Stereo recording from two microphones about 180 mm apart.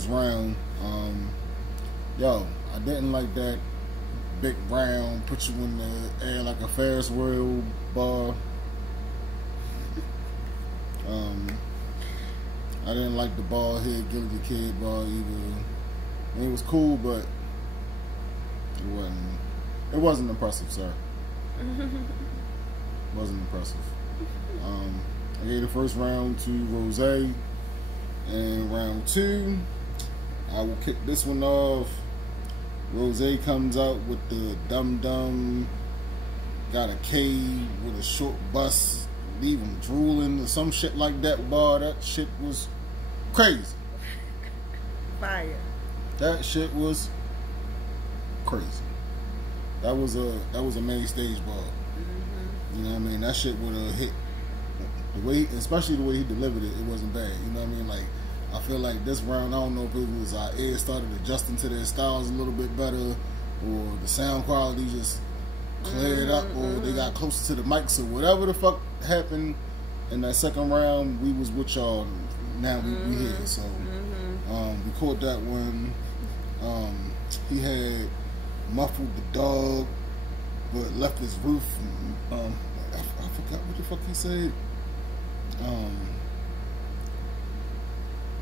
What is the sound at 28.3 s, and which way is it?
Speech, 25° right (ahead or behind).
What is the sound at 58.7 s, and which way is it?
Speech, 25° right (ahead or behind).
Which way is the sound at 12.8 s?
25° right (ahead or behind).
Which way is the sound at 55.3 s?
20° right (ahead or behind).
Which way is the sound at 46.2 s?
20° right (ahead or behind).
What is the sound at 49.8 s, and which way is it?
Speech, 20° right (ahead or behind).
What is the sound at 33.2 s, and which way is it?
Speech, 25° right (ahead or behind).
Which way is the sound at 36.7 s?
25° right (ahead or behind).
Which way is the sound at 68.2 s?
25° right (ahead or behind).